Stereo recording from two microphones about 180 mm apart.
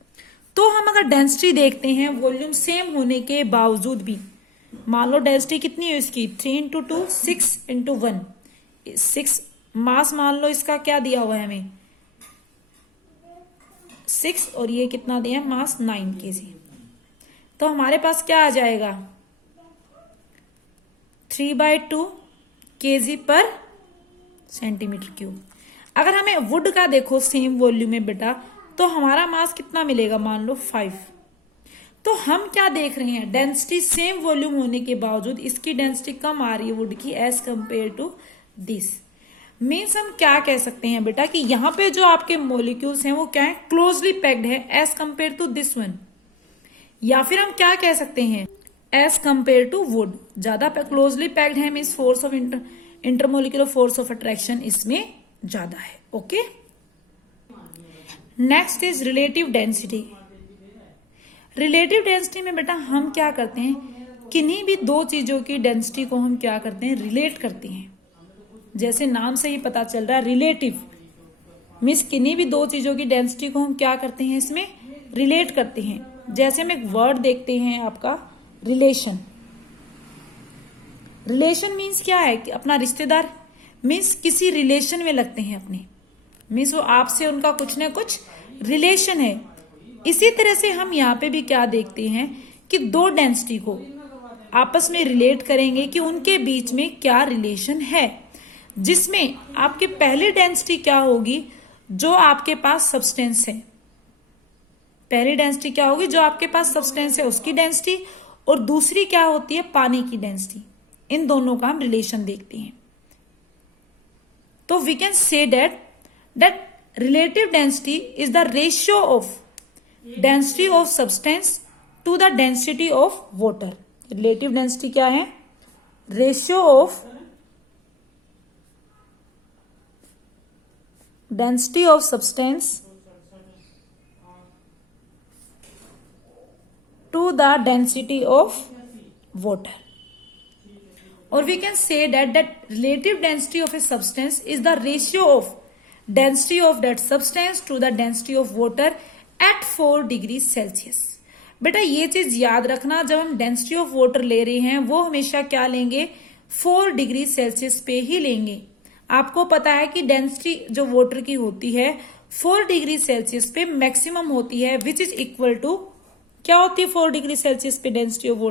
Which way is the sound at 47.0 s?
50° left (ahead or behind).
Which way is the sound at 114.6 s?
50° left (ahead or behind).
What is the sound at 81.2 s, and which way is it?
A woman's voice, 20° left (ahead or behind).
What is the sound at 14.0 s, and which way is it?
A woman's voice, 40° left (ahead or behind).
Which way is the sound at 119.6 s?
60° left (ahead or behind).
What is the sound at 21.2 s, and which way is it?
A woman's voice, 45° left (ahead or behind).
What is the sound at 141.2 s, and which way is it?
A woman's voice, 50° left (ahead or behind).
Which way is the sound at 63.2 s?
45° left (ahead or behind).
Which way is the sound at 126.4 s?
15° left (ahead or behind).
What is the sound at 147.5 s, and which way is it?
A woman's voice, 50° left (ahead or behind).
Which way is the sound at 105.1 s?
45° left (ahead or behind).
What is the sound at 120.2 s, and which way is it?
A woman's voice, 40° left (ahead or behind).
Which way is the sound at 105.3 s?
40° left (ahead or behind).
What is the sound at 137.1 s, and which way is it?
A woman's voice, 15° left (ahead or behind).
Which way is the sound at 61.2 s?
45° left (ahead or behind).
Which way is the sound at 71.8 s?
30° left (ahead or behind).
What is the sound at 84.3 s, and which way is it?
A woman's voice, 40° left (ahead or behind).